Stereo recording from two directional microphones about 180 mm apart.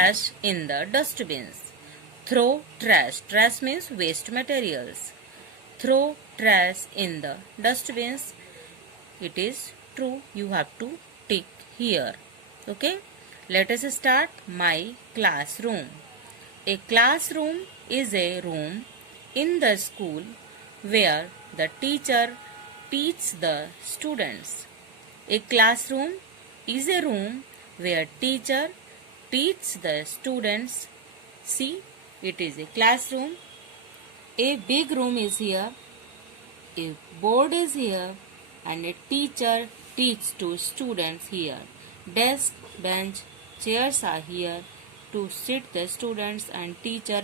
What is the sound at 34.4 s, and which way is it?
Speech, 50° right (ahead or behind).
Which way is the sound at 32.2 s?
55° right (ahead or behind).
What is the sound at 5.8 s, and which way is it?
A woman's voice, 50° right (ahead or behind).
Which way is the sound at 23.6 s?
55° right (ahead or behind).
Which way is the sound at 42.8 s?
45° right (ahead or behind).